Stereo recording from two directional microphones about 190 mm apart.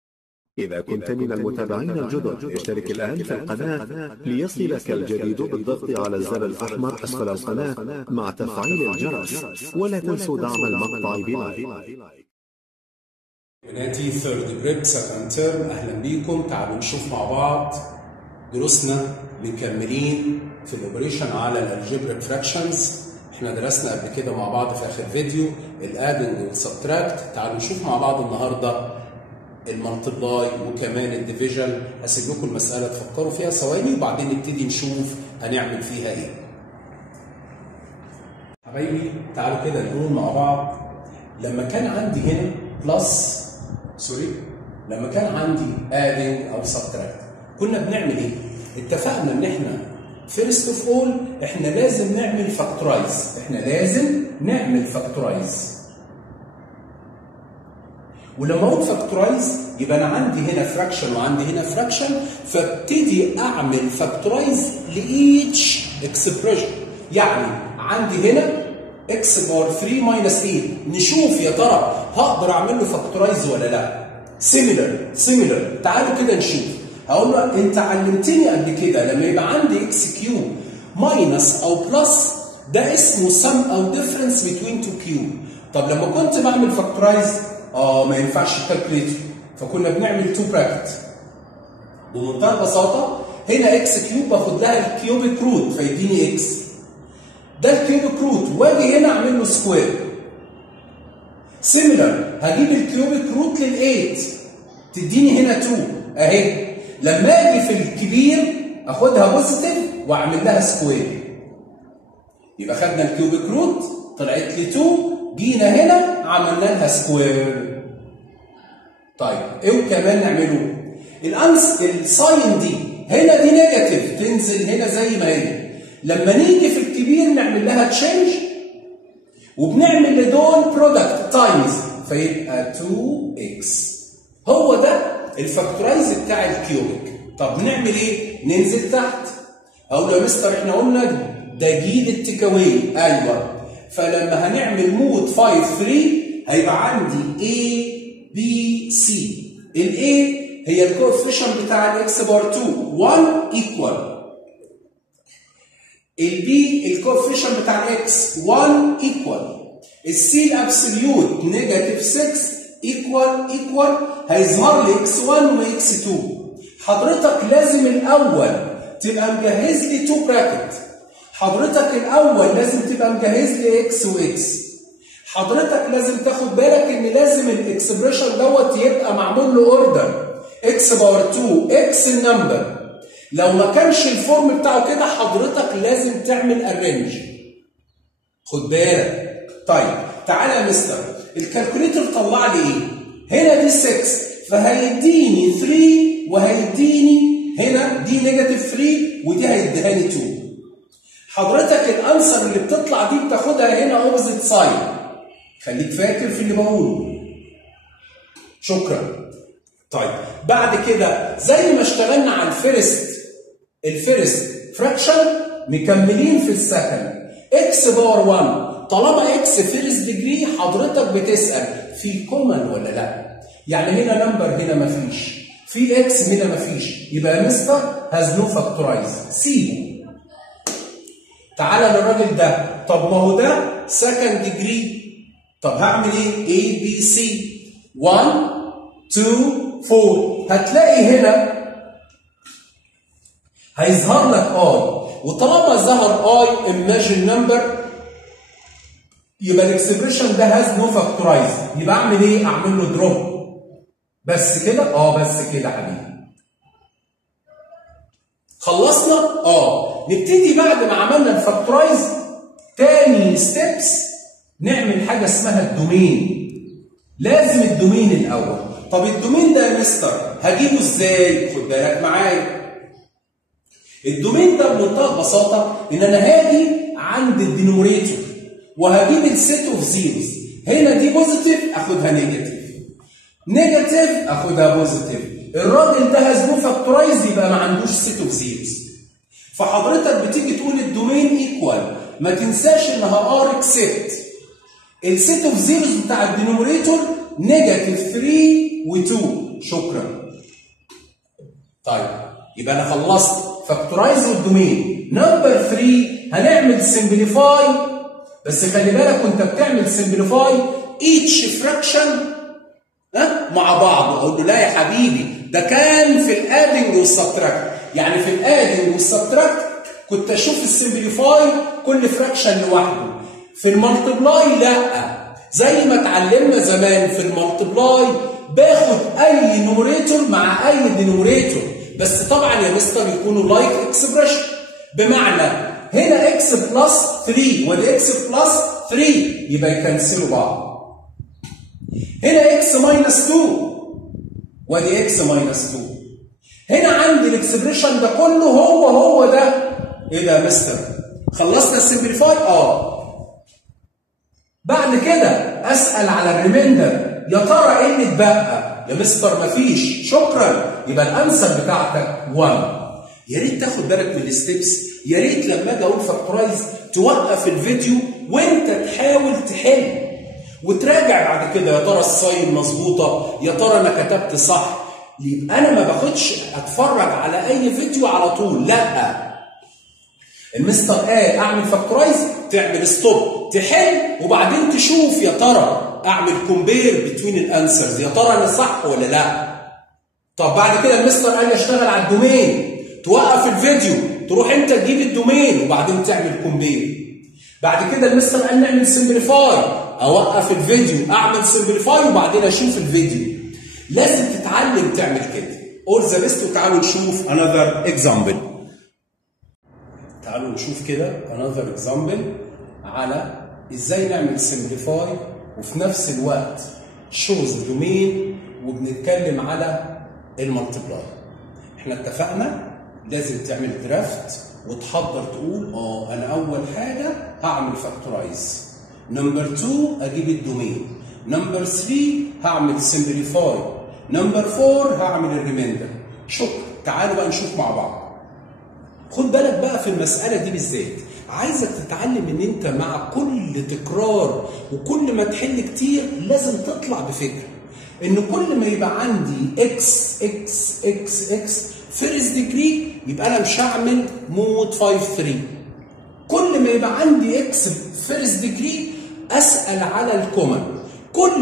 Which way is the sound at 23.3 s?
30° left (ahead or behind).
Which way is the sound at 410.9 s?
40° left (ahead or behind).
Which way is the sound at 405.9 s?
45° left (ahead or behind).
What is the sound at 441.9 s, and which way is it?
Speech, 35° left (ahead or behind).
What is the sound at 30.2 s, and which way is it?
A man's voice, 30° left (ahead or behind).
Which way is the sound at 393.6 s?
35° left (ahead or behind).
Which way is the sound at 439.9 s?
35° left (ahead or behind).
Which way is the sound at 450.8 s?
25° left (ahead or behind).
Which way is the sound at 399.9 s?
30° left (ahead or behind).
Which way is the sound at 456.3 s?
30° left (ahead or behind).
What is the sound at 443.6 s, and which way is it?
Speech, 35° left (ahead or behind).